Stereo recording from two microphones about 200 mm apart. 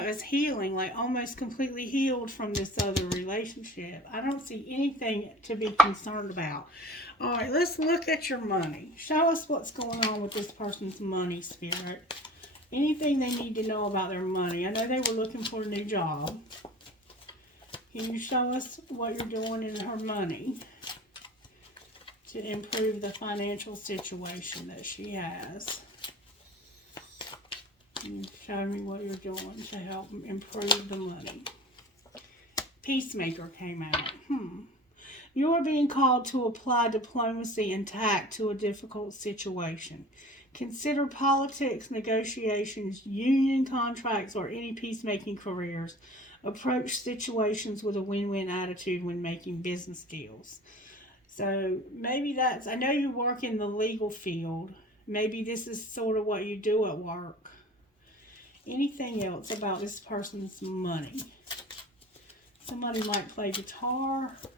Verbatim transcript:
is healing, like almost completely healed from this other relationship. I don't see anything to be concerned about. All right, let's look at your money. Show us what's going on with this person's money, Spirit. Anything they need to know about their money. I know they were looking for a new job. Can you show us what you're doing in her money to improve the financial situation that she has? And show me what you're doing to help improve the money. Peacemaker came out. Hmm. You are being called to apply diplomacy and tact to a difficult situation. Consider politics, negotiations, union contracts, or any peacemaking careers. Approach situations with a win-win attitude when making business deals. So maybe that's, I know you work in the legal field. Maybe this is sort of what you do at work. Anything else about this person's money? Somebody might play guitar.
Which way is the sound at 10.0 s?
25° left (ahead or behind).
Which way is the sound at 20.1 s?
45° left (ahead or behind).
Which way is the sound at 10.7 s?
45° left (ahead or behind).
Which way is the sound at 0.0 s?
45° left (ahead or behind).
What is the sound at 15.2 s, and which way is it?
Speech, 25° left (ahead or behind).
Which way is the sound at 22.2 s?
40° left (ahead or behind).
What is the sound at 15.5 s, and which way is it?
Speech, 40° left (ahead or behind).